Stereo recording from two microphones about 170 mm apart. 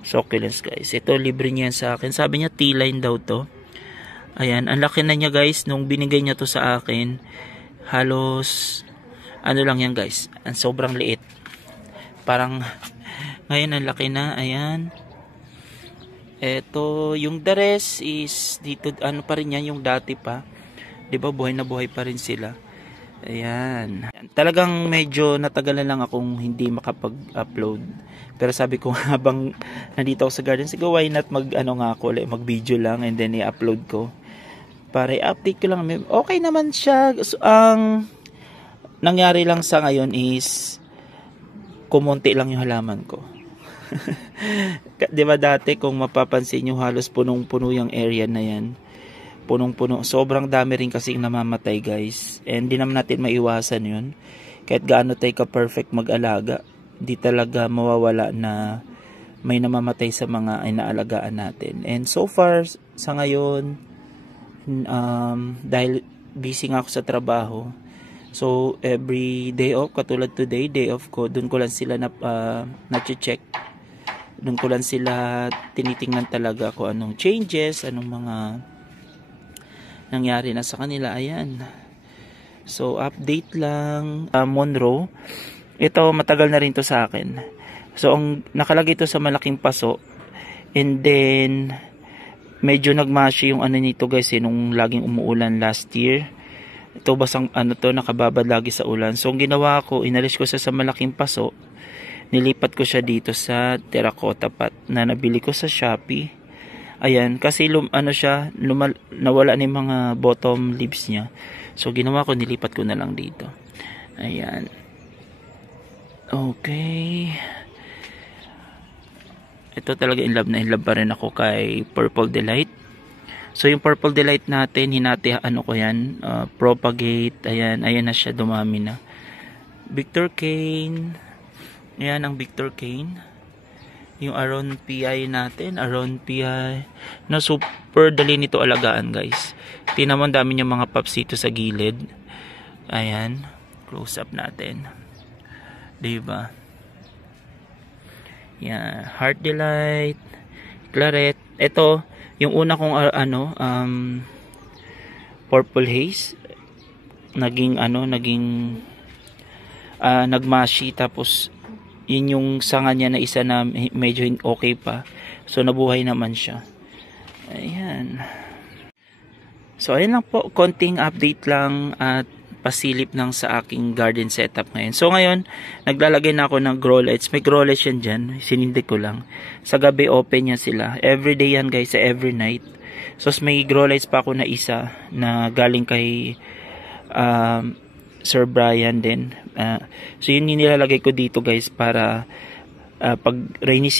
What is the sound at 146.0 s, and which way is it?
Speech, 5° right (ahead or behind).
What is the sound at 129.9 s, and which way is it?
Speech, 5° right (ahead or behind).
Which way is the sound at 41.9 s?
5° right (ahead or behind).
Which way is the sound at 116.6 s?
10° right (ahead or behind).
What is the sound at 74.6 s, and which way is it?
Speech, 5° right (ahead or behind).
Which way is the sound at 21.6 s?
Centre (ahead or behind).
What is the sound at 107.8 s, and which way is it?
Speech, 10° right (ahead or behind).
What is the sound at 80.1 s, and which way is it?
Speech, 5° right (ahead or behind).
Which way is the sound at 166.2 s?
25° right (ahead or behind).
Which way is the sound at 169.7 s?
20° right (ahead or behind).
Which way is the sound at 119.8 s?
10° right (ahead or behind).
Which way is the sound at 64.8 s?
15° right (ahead or behind).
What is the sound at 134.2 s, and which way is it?
Speech, centre (ahead or behind).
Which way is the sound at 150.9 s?
10° right (ahead or behind).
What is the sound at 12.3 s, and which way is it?
Speech, centre (ahead or behind).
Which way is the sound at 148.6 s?
10° right (ahead or behind).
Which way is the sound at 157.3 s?
10° right (ahead or behind).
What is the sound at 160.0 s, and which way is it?
Speech, 10° right (ahead or behind).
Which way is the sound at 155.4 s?
10° right (ahead or behind).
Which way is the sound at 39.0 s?
Centre (ahead or behind).